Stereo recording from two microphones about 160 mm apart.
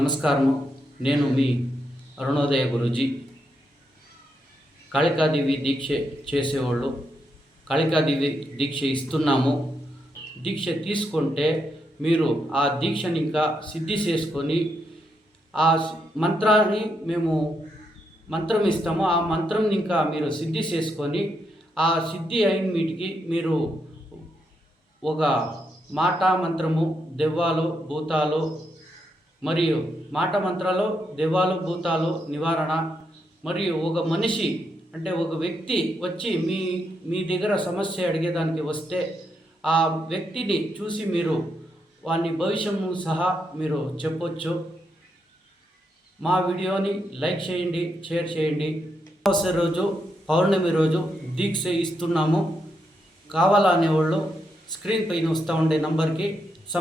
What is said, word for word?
నమస్కారము. నేను మీ అరుణోదయ గురూజీ. కాళికాదేవి దీక్ష చేసేవాళ్ళు కాళికాదేవి దీక్ష ఇస్తున్నాము, దీక్ష తీసుకుంటే మీరు ఆ దీక్షని ఇంకా సిద్ధి చేసుకొని ఆ మంత్రాన్ని మేము మంత్రం ఇస్తాము, ఆ మంత్రం ఇంకా మీరు సిద్ధి చేసుకొని ఆ సిద్ధి అయిన వీటికి మీరు ఒక మాట మంత్రము, దెవ్వాలు భూతాలు మరియు మాట మంత్రాలు, దెవ్వాలు భూతాలు నివారణ, మరియు ఒక మనిషి అంటే ఒక వ్యక్తి వచ్చి మీ మీ దగ్గర సమస్య అడిగేదానికి వస్తే ఆ వ్యక్తిని చూసి మీరు వాని భవిష్యత్తు సహా మీరు చెప్పొచ్చు. మా వీడియోని లైక్ చేయండి, షేర్ చేయండి. అమావాస్య రోజు, పౌర్ణమి రోజు దీక్ష ఇస్తున్నాము. కావాలనేవాళ్ళు స్క్రీన్ పైన వస్తూ ఉండే నంబర్కి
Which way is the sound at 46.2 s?
Centre (ahead or behind).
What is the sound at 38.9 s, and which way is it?
A man's voice, centre (ahead or behind).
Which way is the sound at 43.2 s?
5° right (ahead or behind).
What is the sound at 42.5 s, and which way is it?
A man's voice, 30° left (ahead or behind).